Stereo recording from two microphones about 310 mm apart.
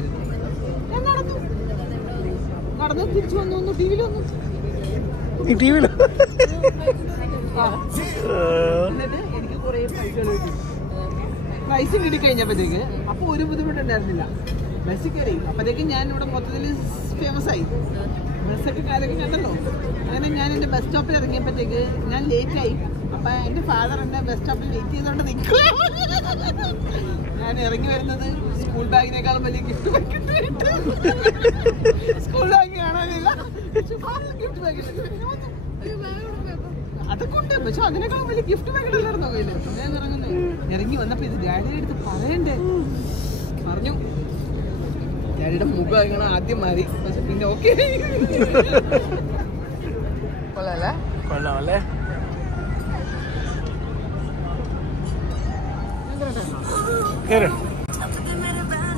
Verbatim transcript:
നടന്ന് തിരിച്ചു വന്നു ടി വിയിലൊന്നും ടി വിയിലോ എനിക്ക് കുറെ പൈസകൾ കിട്ടി. പൈസ കിട്ടി കഴിഞ്ഞപ്പോഴത്തേക്ക് അപ്പൊ ഒരു ബുദ്ധിമുട്ടുണ്ടായിരുന്നില്ല. ബസ്സിൽ കയറി അപ്പോഴത്തേക്കും ഞാൻ ഇവിടെ മൊത്തത്തിൽ ഫേമസ് ആയി. ബസ്സൊക്കെ കാലൊക്കെ കണ്ടല്ലോ. അങ്ങനെ ഞാൻ എൻ്റെ ബസ് സ്റ്റോപ്പിൽ ഇറങ്ങിയപ്പോഴത്തേക്ക് ഞാൻ ലേറ്റായി. അപ്പം എൻ്റെ ഫാദർ എന്നെ ബസ് സ്റ്റോപ്പിൽ വെയിറ്റ് ചെയ്തുകൊണ്ട് നിൽക്കുക. ഞാൻ ഇറങ്ങി വരുന്നത് സ്കൂൾ ബാഗിനേക്കാളും വലിയ ഗിഫ്റ്റ് പാക്കറ്റ് കിട്ടും. സ്കൂൾ ബാഗ് കാണാനില്ല, ഗിഫ്റ്റ് പാക്കറ്റ് അതൊക്കെ ഉണ്ട്. പക്ഷെ അതിനേക്കാളും വലിയ ഗിഫ്റ്റ് പാക്കറ്റ് അല്ലായിരുന്നോ കയ്യില്. ഞാൻ ഇറങ്ങുന്നത് ഇറങ്ങി വന്നപ്പോൾ ഇത് ഡാഡിയുടെ അടുത്ത് പറയണ്ടേ പറഞ്ഞു. ഡാഡിയുടെ മുഖം അങ്ങനെ ആദ്യം മാറി, പക്ഷെ പിന്നെ ഓക്കെ കൊള്ളാല്ലേ കൊള്ളാമല്ലേ. കേറ്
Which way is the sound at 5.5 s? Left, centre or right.
Centre.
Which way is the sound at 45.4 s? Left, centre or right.
Left.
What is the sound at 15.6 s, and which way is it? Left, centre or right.
Speech, centre.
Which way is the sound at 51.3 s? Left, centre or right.
Centre.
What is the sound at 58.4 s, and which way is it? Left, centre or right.
Vehicle, centre.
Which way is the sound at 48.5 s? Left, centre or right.
Centre.